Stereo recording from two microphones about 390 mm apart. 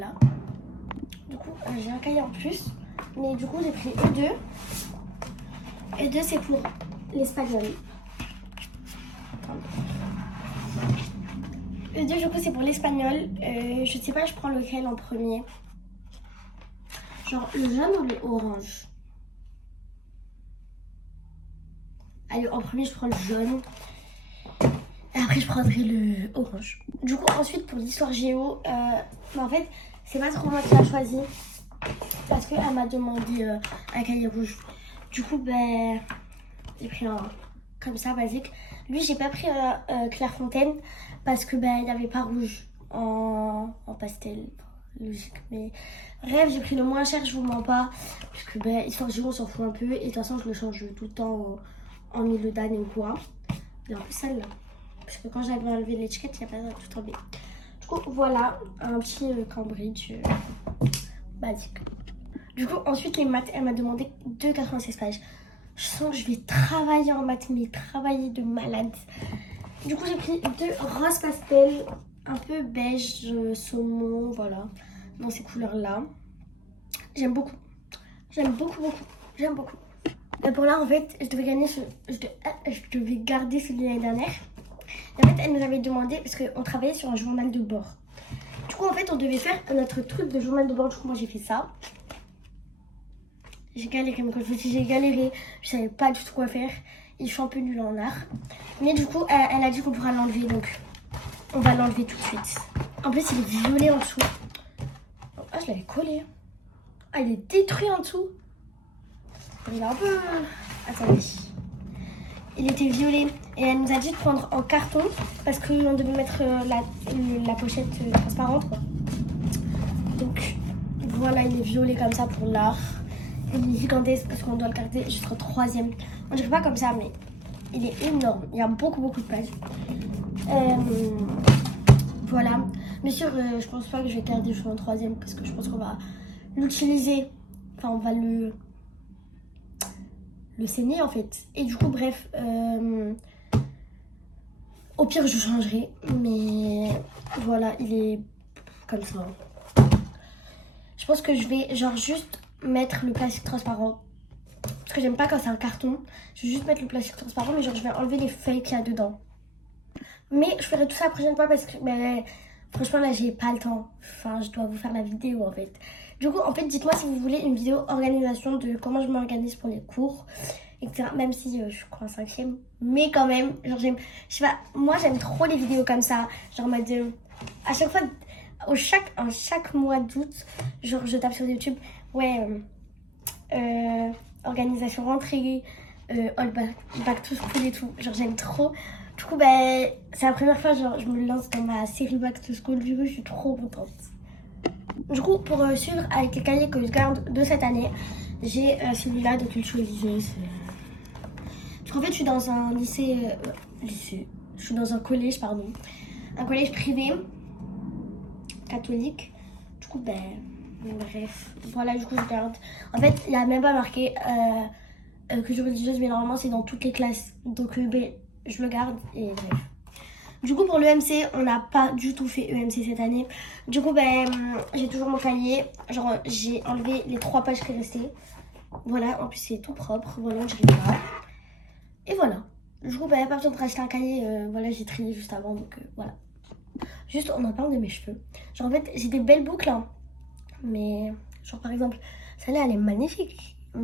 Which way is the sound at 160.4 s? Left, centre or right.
Centre.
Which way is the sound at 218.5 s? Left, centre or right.
Centre.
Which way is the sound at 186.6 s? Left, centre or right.
Centre.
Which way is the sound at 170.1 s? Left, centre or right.
Centre.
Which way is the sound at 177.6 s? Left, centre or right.
Centre.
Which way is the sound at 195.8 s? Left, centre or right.
Centre.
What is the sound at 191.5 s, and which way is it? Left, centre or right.
A woman's voice, centre.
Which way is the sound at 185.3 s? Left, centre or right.
Right.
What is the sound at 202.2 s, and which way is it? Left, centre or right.
A woman's voice, centre.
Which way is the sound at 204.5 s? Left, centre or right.
Centre.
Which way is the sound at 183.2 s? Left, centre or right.
Centre.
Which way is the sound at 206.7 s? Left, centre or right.
Centre.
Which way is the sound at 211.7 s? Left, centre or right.
Right.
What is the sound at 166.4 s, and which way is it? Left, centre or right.
Speech, centre.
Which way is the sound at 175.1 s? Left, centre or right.
Centre.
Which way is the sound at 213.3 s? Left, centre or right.
Centre.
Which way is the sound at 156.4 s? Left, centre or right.
Centre.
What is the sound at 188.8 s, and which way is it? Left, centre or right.
Speech, centre.